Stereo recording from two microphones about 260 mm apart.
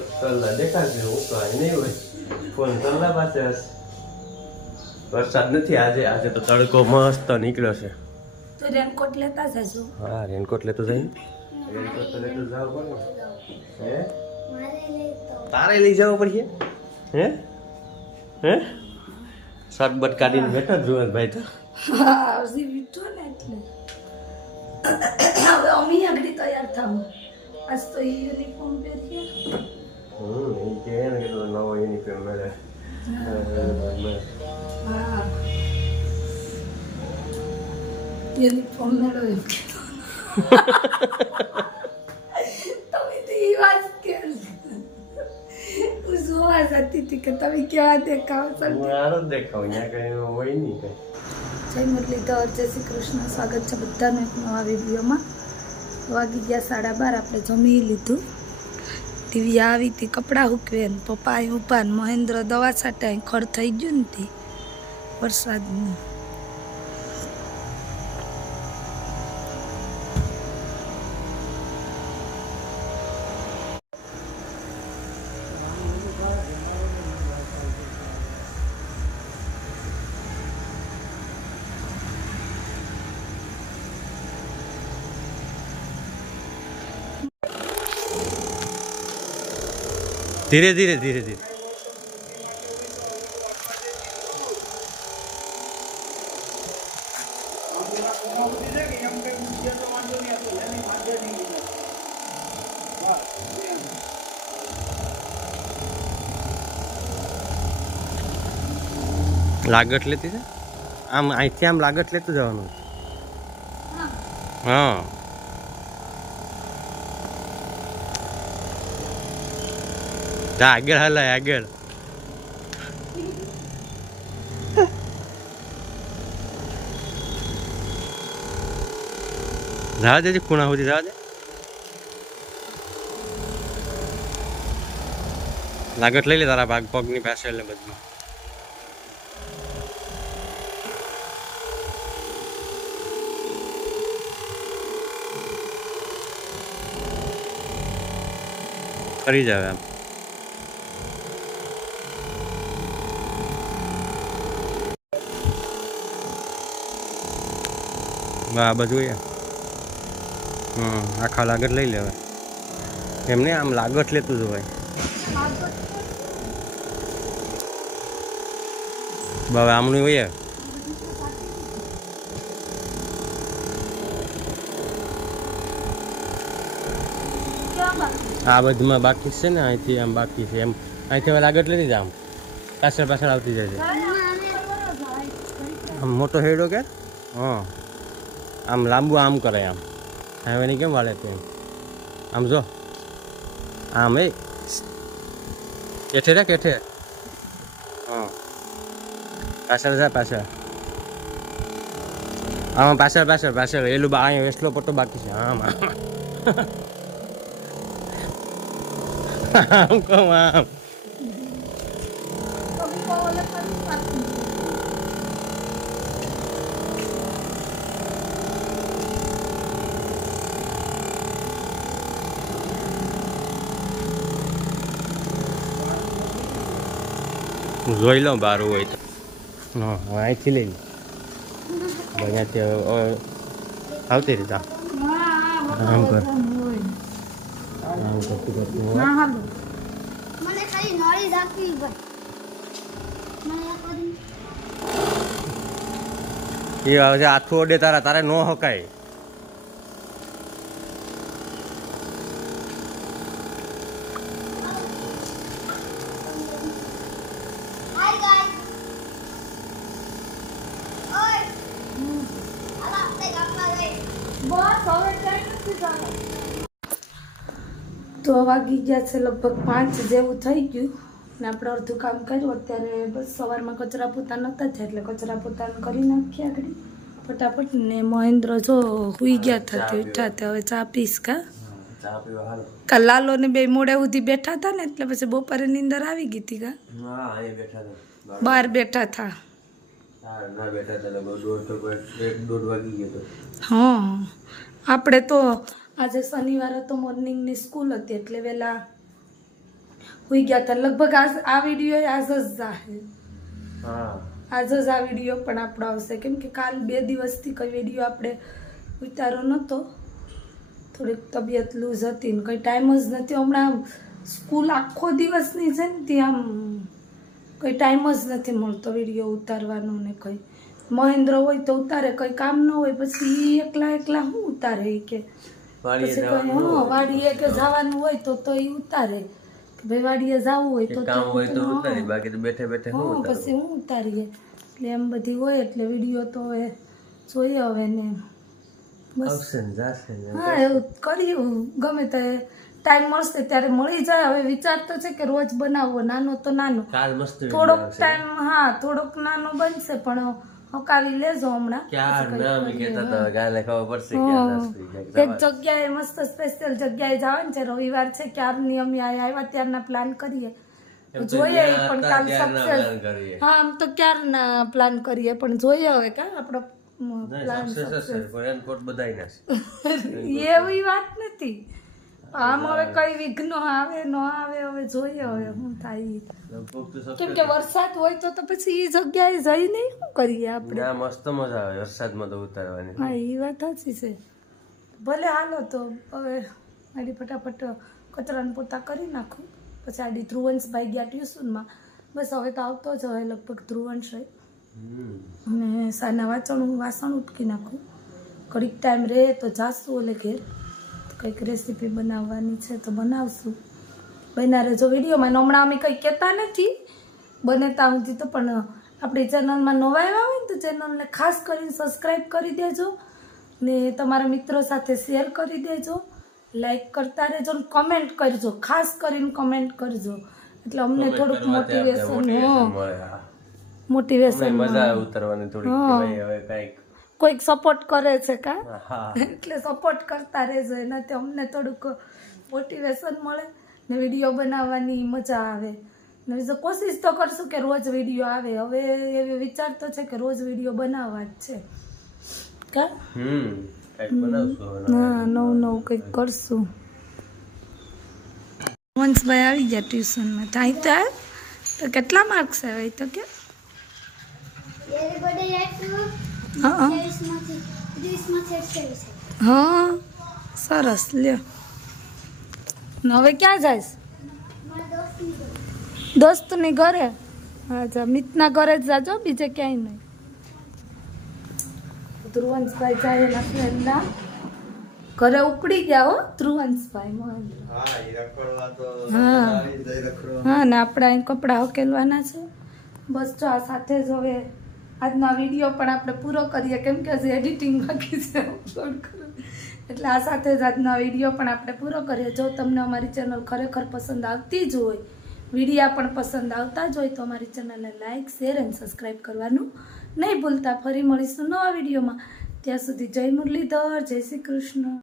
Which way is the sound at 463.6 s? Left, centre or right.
Centre.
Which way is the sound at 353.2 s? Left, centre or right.
Centre.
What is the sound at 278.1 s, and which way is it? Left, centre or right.
A woman's voice, centre.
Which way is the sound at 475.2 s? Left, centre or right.
Centre.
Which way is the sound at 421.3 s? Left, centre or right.
Right.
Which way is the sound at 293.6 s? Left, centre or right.
Centre.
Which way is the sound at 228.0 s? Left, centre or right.
Centre.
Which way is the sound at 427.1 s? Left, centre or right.
Centre.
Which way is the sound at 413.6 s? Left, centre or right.
Centre.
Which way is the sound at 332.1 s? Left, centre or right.
Centre.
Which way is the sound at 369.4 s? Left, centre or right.
Centre.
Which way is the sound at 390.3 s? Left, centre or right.
Centre.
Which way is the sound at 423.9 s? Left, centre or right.
Centre.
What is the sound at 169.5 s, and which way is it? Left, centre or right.
Speech, centre.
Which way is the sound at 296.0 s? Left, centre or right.
Left.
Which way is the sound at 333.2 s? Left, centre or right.
Left.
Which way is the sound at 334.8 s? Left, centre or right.
Centre.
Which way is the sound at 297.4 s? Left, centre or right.
Centre.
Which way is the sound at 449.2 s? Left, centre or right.
Centre.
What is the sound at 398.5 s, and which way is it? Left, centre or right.
A woman's voice, centre.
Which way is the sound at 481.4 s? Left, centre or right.
Centre.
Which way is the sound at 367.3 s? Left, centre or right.
Centre.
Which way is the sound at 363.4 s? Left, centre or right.
Left.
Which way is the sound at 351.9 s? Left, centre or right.
Right.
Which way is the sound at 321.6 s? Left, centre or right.
Centre.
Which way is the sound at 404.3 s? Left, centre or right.
Centre.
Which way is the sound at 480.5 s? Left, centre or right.
Centre.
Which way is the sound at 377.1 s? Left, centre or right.
Centre.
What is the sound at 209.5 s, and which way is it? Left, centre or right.
Speech, centre.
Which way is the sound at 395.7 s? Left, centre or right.
Centre.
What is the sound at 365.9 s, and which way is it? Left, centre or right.
A woman's voice, left.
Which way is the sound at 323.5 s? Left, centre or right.
Centre.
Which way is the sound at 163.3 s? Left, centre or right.
Centre.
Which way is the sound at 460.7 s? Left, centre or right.
Right.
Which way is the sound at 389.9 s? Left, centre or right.
Centre.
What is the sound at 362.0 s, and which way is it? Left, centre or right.
Speech, right.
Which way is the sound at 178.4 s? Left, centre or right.
Centre.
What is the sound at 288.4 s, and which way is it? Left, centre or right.
A woman's voice, centre.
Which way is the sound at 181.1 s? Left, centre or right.
Centre.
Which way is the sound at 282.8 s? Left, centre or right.
Centre.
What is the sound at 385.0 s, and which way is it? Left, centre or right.
A woman's voice, centre.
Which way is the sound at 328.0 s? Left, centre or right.
Centre.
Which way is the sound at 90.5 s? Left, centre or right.
Centre.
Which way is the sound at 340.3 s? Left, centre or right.
Centre.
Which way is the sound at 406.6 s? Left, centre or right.
Left.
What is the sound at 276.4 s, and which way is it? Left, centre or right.
A woman's voice, centre.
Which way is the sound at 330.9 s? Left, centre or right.
Centre.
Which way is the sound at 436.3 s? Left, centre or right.
Centre.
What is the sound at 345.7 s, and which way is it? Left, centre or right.
A woman's voice, centre.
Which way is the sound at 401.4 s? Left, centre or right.
Centre.